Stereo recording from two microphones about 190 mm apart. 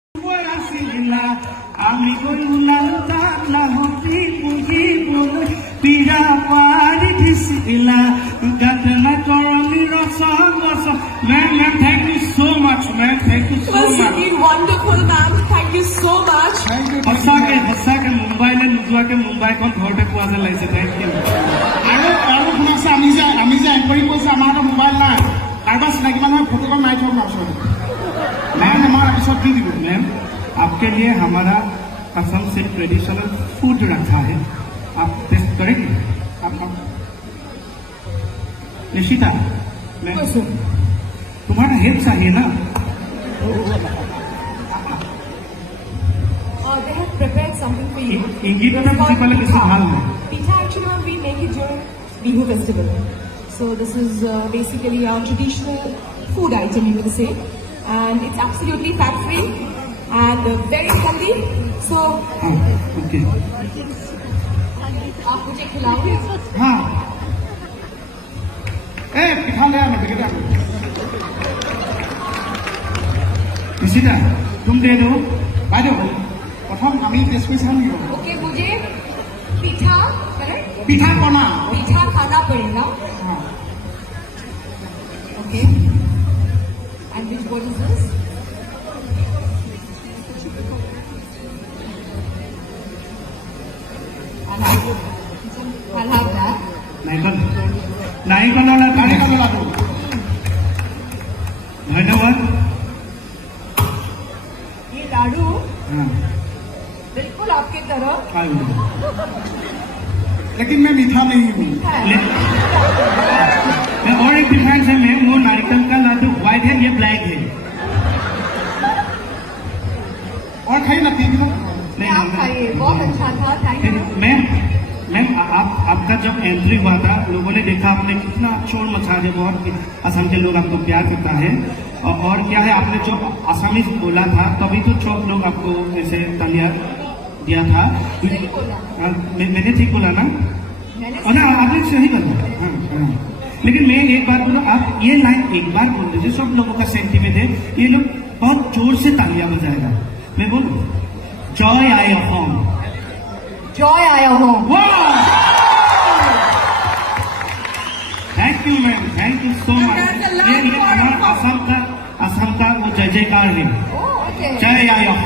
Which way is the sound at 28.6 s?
55° right (ahead or behind).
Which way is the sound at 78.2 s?
55° right (ahead or behind).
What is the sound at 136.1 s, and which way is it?
A man's voice, 55° right (ahead or behind).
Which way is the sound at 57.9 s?
55° right (ahead or behind).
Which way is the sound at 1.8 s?
55° right (ahead or behind).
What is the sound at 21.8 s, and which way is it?
Chatter, 55° right (ahead or behind).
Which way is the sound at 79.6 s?
55° right (ahead or behind).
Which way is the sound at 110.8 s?
55° right (ahead or behind).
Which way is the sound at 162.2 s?
55° right (ahead or behind).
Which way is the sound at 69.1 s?
55° right (ahead or behind).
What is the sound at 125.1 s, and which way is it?
A man's voice, 55° right (ahead or behind).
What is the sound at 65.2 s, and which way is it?
A woman's voice, 55° right (ahead or behind).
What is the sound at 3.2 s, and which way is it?
Music, 55° right (ahead or behind).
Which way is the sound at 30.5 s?
55° right (ahead or behind).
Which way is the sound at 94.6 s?
55° right (ahead or behind).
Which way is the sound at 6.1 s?
55° right (ahead or behind).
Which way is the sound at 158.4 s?
55° right (ahead or behind).